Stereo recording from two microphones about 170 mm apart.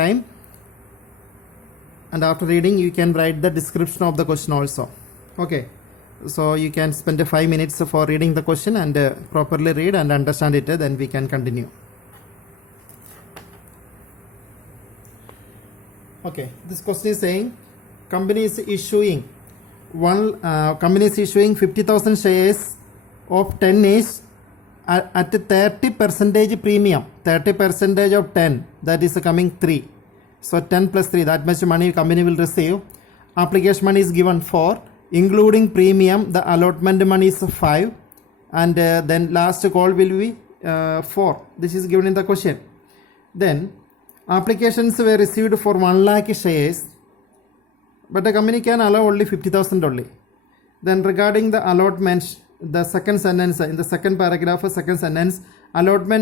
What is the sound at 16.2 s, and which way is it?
A woman's voice, 45° left (ahead or behind).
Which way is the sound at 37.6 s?
50° left (ahead or behind).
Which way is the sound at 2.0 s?
60° left (ahead or behind).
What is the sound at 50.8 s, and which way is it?
A woman's voice, 60° left (ahead or behind).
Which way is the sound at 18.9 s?
45° left (ahead or behind).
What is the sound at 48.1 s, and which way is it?
A woman's voice, 60° left (ahead or behind).